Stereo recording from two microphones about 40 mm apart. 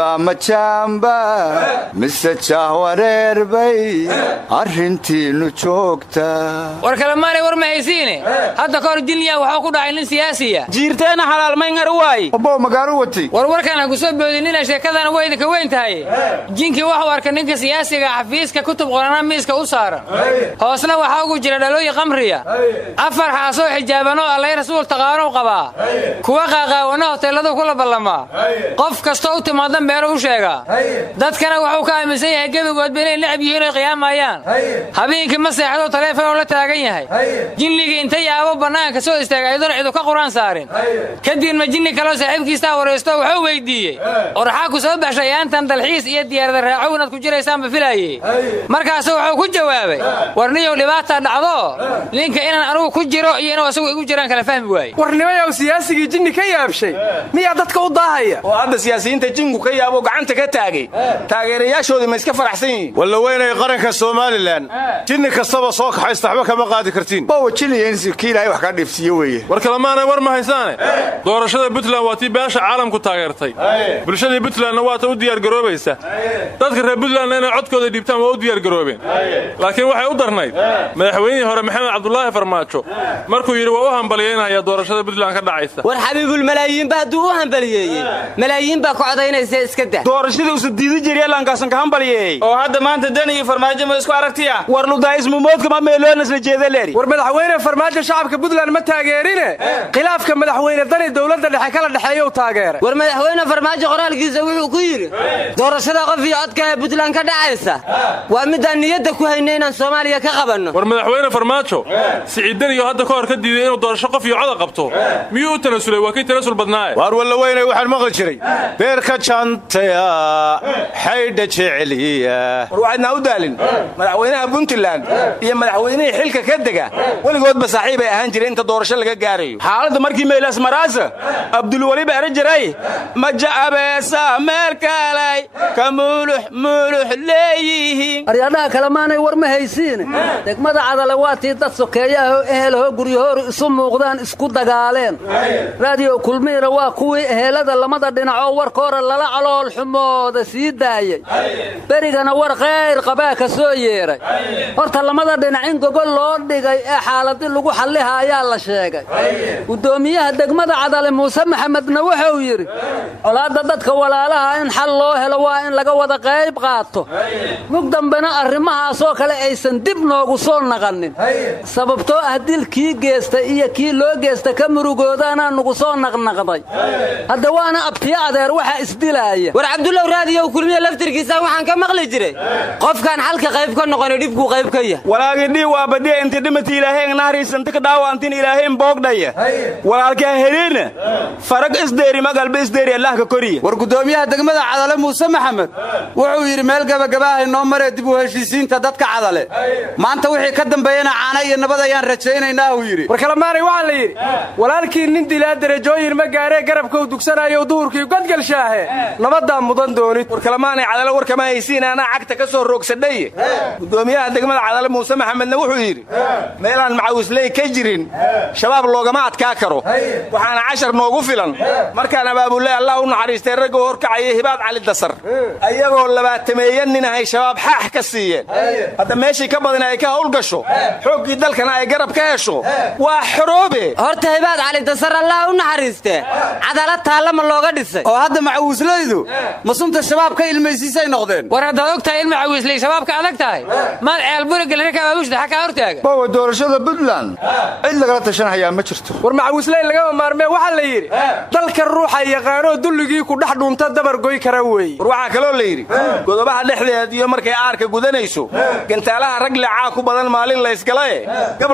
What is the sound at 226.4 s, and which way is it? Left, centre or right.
A man's voice, left.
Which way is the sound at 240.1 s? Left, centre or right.
Centre.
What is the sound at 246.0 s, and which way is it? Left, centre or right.
Speech, centre.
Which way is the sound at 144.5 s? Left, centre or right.
Centre.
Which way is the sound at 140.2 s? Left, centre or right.
Left.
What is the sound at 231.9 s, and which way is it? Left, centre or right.
A man's voice, centre.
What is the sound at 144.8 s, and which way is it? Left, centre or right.
A man's voice, left.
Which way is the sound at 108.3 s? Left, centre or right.
Centre.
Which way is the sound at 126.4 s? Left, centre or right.
Left.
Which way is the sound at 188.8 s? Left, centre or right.
Right.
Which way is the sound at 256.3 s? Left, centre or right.
Left.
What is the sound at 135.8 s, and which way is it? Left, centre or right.
A man's voice, centre.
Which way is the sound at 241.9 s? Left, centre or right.
Centre.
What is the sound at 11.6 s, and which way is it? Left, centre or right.
Speech, centre.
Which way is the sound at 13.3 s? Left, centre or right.
Centre.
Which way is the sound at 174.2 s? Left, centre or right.
Centre.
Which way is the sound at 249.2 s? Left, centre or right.
Centre.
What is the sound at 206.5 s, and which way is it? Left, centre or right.
Speech, right.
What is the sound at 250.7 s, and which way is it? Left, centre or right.
A man's voice, centre.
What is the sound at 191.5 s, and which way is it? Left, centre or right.
A man's voice, centre.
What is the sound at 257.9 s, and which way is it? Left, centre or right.
A man's voice, left.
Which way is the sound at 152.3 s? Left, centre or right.
Centre.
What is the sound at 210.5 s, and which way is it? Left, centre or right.
A man's voice, left.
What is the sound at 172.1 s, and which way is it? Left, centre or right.
Speech, centre.